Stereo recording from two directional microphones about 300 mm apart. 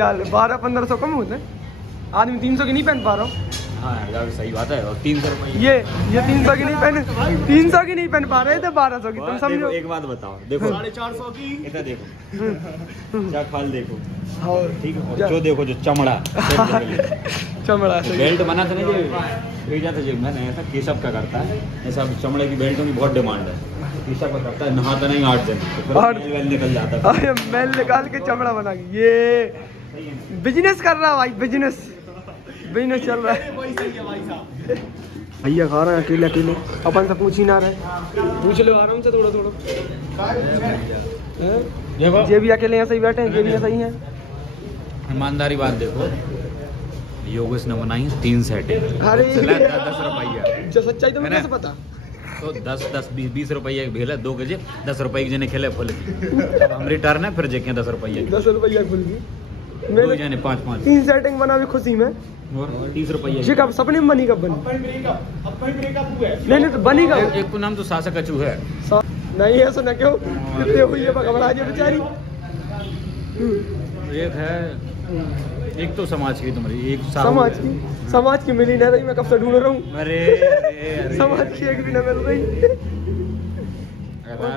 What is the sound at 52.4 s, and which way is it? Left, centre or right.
A man's voice, centre.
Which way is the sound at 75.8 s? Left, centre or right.
Centre.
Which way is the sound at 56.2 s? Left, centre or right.
Centre.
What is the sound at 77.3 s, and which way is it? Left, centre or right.
A man's voice, centre.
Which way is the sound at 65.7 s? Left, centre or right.
Right.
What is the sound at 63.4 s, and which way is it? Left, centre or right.
A man's voice, centre.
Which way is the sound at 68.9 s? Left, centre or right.
Centre.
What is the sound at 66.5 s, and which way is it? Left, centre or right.
A man's voice, centre.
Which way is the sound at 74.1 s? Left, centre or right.
Centre.